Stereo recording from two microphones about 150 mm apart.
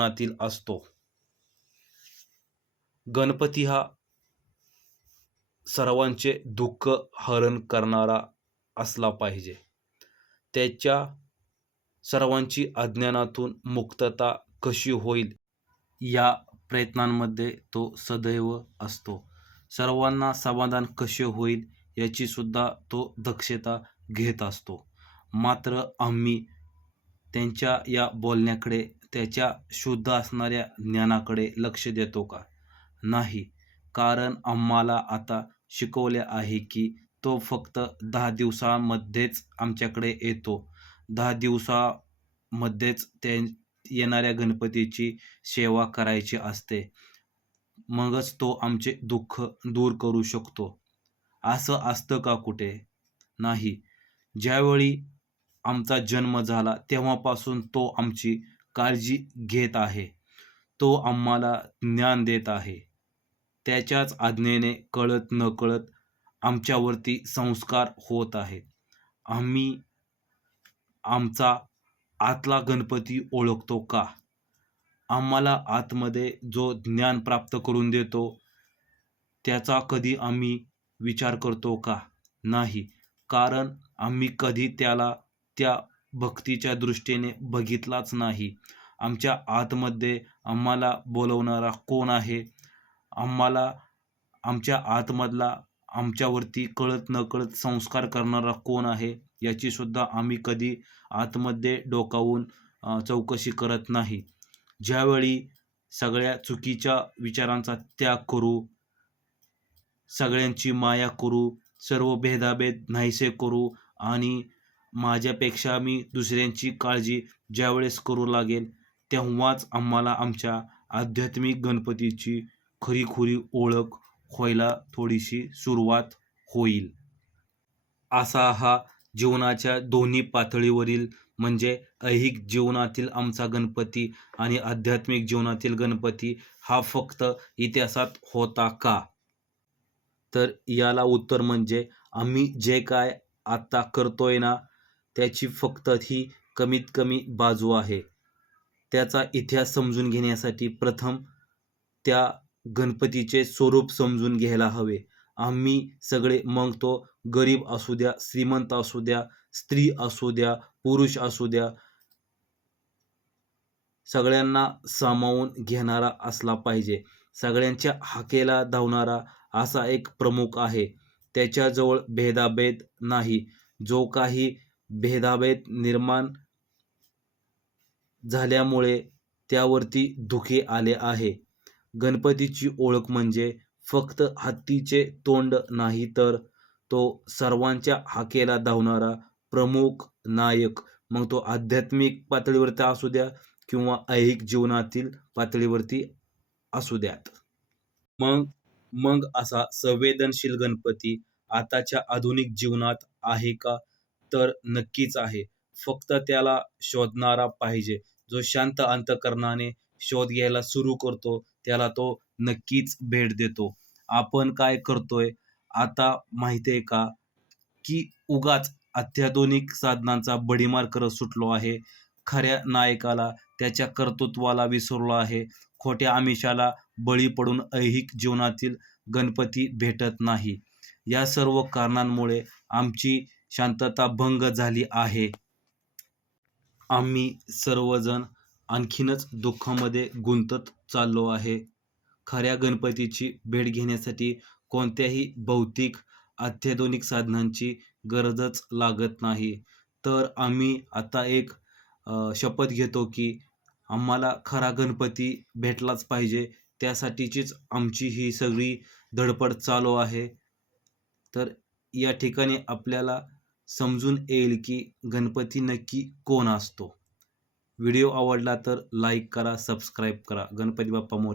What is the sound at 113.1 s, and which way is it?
Speech, 25° right (ahead or behind).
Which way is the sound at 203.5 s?
25° right (ahead or behind).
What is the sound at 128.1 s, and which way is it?
Speech, 20° right (ahead or behind).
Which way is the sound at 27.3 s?
20° right (ahead or behind).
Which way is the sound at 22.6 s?
20° right (ahead or behind).